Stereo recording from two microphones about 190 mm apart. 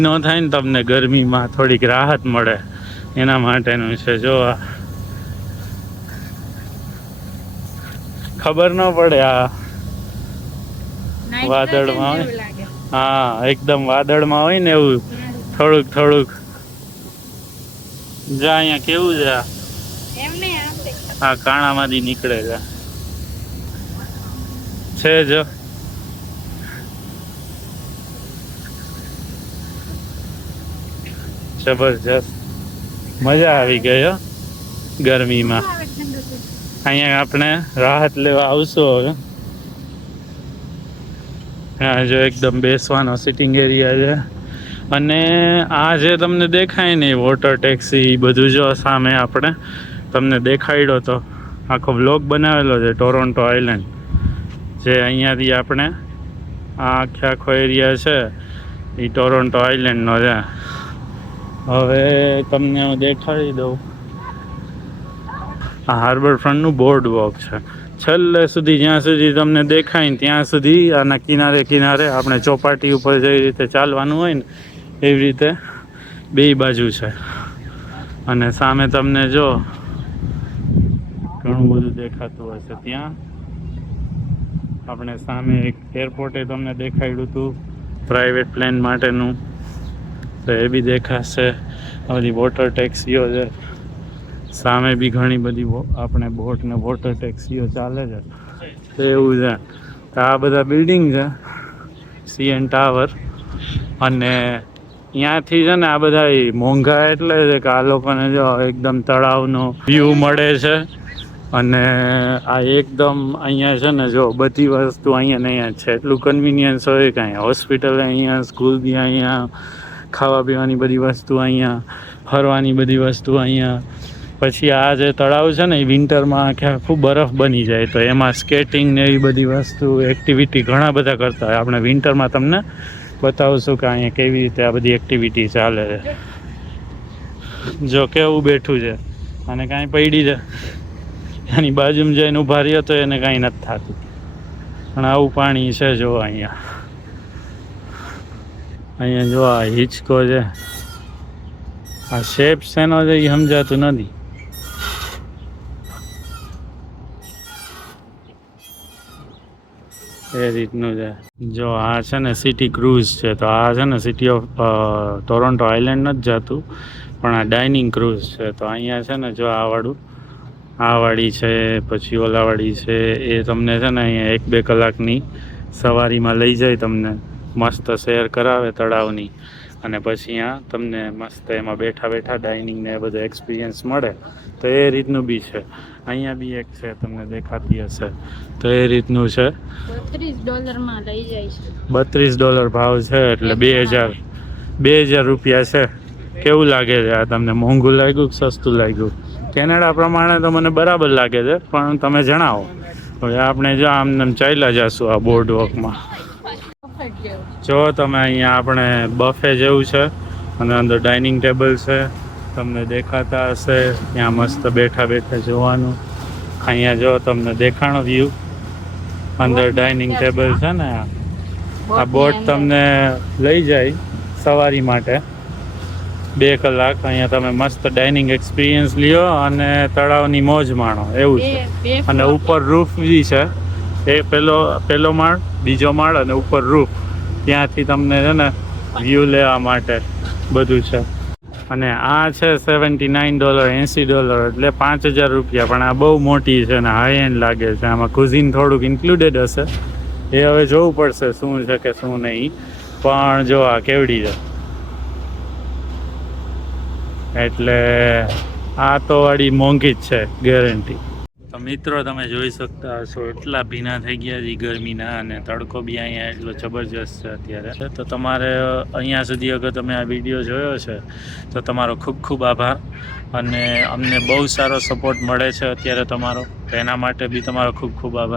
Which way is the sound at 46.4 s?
5° left (ahead or behind).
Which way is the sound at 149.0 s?
5° left (ahead or behind).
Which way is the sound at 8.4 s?
10° left (ahead or behind).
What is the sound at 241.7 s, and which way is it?
Speech, 10° left (ahead or behind).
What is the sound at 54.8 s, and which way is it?
Speech, 5° left (ahead or behind).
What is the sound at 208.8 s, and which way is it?
Speech, 10° left (ahead or behind).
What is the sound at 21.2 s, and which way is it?
Speech, centre (ahead or behind).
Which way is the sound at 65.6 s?
15° left (ahead or behind).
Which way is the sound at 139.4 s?
5° right (ahead or behind).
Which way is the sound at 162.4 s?
10° left (ahead or behind).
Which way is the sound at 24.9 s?
10° left (ahead or behind).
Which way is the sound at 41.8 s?
5° left (ahead or behind).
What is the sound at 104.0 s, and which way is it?
Speech, centre (ahead or behind).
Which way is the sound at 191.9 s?
15° left (ahead or behind).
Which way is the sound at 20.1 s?
45° left (ahead or behind).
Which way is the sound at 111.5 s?
15° left (ahead or behind).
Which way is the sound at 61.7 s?
15° left (ahead or behind).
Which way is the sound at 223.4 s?
15° left (ahead or behind).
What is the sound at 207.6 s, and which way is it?
Speech, 5° left (ahead or behind).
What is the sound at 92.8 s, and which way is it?
Speech, 10° left (ahead or behind).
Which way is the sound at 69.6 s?
10° left (ahead or behind).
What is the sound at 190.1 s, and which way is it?
A woman's voice, 25° left (ahead or behind).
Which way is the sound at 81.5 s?
5° left (ahead or behind).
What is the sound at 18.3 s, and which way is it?
Speech, centre (ahead or behind).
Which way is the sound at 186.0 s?
5° left (ahead or behind).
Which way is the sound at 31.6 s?
15° left (ahead or behind).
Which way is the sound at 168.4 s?
Centre (ahead or behind).